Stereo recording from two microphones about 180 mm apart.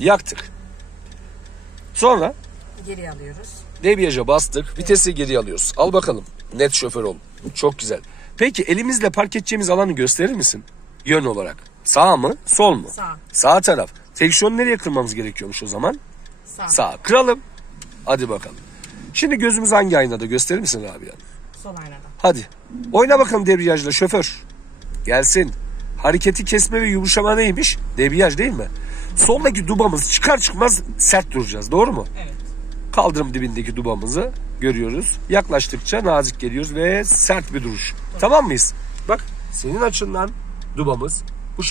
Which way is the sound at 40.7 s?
10° right (ahead or behind).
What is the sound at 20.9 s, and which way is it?
A woman's voice, 20° left (ahead or behind).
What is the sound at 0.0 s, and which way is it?
Speech, centre (ahead or behind).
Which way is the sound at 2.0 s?
5° right (ahead or behind).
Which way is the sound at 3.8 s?
5° right (ahead or behind).